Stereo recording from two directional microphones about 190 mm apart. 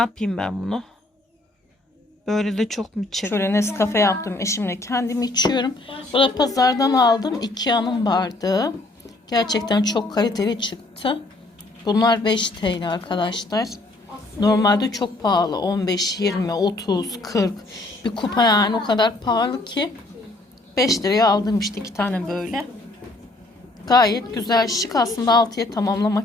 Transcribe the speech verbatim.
yapayım ben bunu? Böyle de çok mu içerim? Şöyle Nescafe yaptım eşimle, kendim içiyorum. Bu da pazardan aldım. Ikea'nın bardağı. Gerçekten çok kaliteli çıktı. Bunlar beş TL arkadaşlar. Normalde çok pahalı. on beş, yirmi, otuz, kırk. Bir kupa yani o kadar pahalı ki. beş liraya aldım işte iki tane böyle. Gayet güzel, şık, aslında altıya tamamlamak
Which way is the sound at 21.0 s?
20° left (ahead or behind).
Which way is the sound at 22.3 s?
Centre (ahead or behind).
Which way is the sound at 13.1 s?
25° left (ahead or behind).